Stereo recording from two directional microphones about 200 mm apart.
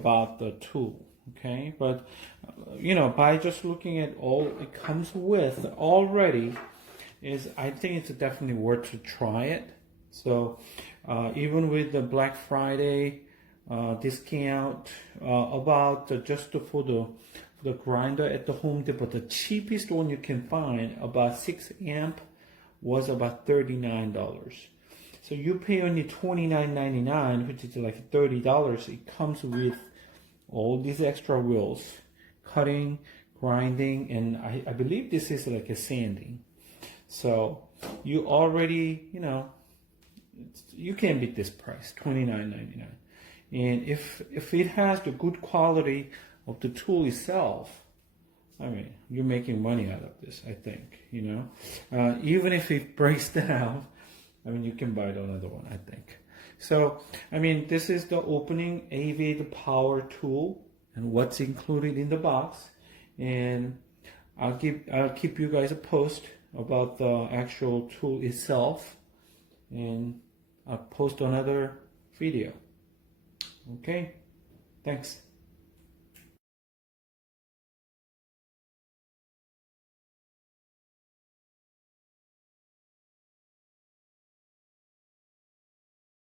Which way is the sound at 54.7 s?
45° right (ahead or behind).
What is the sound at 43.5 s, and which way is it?
Speech, 45° right (ahead or behind).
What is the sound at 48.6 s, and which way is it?
Speech, 50° right (ahead or behind).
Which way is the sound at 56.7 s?
45° right (ahead or behind).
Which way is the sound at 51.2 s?
45° right (ahead or behind).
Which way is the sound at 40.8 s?
40° right (ahead or behind).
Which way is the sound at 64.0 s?
45° right (ahead or behind).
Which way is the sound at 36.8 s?
40° right (ahead or behind).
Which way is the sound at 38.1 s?
40° right (ahead or behind).